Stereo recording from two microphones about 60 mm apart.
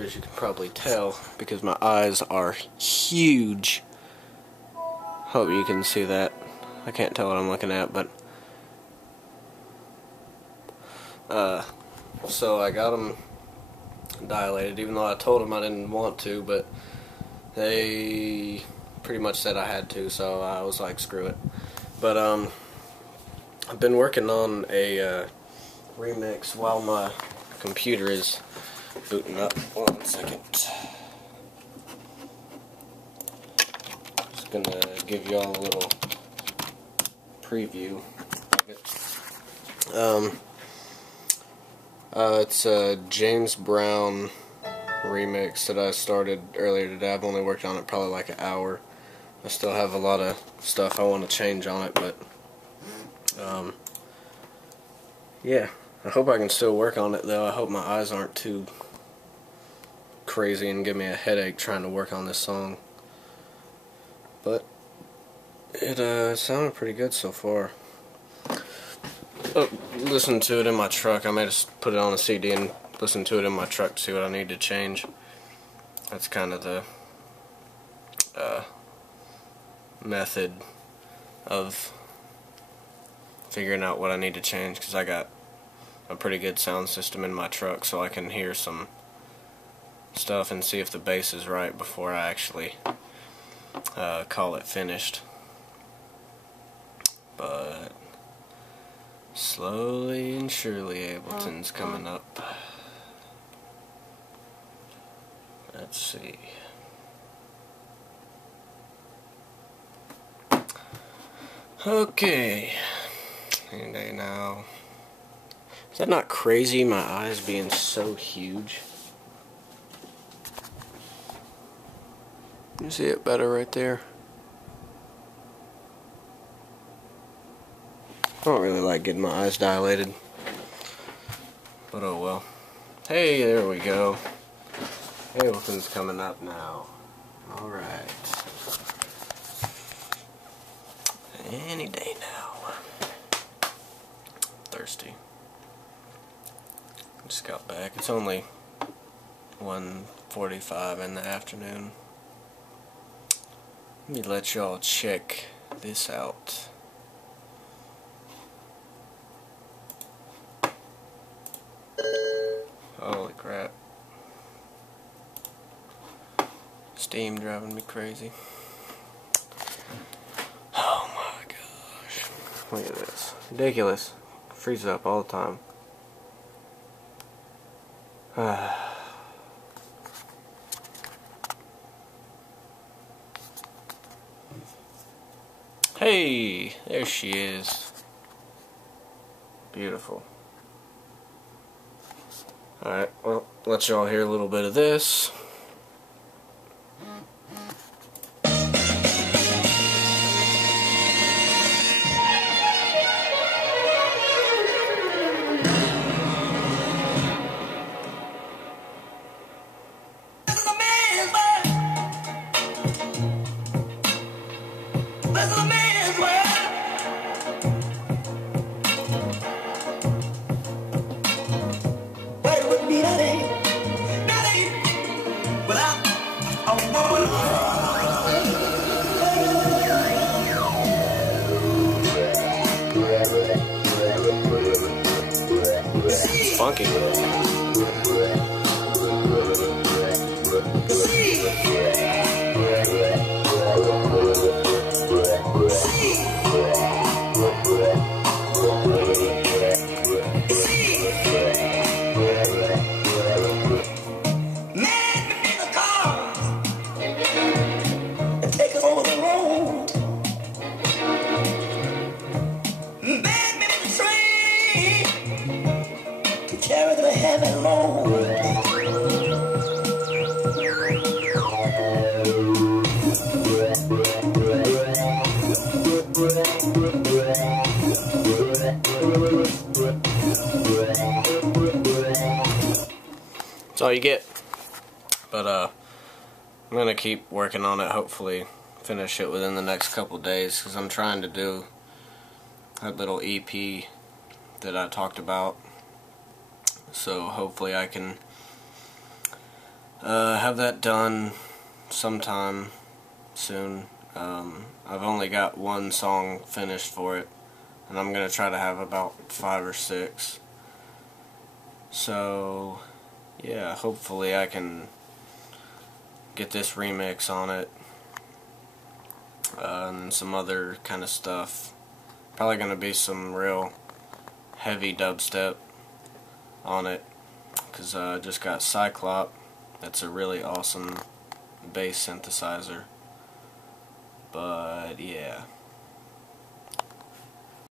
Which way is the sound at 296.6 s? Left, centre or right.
Centre.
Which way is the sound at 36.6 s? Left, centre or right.
Right.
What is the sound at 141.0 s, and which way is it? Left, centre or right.
Whispering, centre.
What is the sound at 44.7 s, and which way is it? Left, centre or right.
Music, left.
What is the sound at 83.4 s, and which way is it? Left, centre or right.
Speech, centre.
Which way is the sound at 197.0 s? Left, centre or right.
Right.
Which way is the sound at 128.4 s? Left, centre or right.
Left.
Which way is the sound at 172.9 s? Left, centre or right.
Centre.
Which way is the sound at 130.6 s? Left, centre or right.
Centre.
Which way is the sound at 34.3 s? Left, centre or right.
Centre.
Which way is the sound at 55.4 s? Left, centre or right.
Centre.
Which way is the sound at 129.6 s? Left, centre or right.
Centre.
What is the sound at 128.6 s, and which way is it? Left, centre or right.
Speech, left.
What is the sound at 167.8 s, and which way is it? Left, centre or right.
Camera, centre.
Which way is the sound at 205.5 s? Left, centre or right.
Right.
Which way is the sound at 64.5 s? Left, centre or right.
Centre.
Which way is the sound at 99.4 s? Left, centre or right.
Centre.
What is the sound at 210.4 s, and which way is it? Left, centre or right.
Music, right.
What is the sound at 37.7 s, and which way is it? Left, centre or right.
Speech, centre.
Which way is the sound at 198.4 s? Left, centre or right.
Right.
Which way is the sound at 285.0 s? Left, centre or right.
Centre.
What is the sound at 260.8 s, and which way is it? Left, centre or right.
Music, right.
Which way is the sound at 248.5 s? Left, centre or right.
Right.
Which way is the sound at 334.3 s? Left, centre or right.
Centre.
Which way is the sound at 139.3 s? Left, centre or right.
Centre.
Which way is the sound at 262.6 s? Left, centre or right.
Right.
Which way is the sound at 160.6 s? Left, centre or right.
Right.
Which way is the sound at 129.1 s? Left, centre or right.
Left.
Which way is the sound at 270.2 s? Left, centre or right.
Right.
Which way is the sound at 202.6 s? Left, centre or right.
Right.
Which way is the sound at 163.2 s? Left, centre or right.
Centre.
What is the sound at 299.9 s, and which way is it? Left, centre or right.
Speech, centre.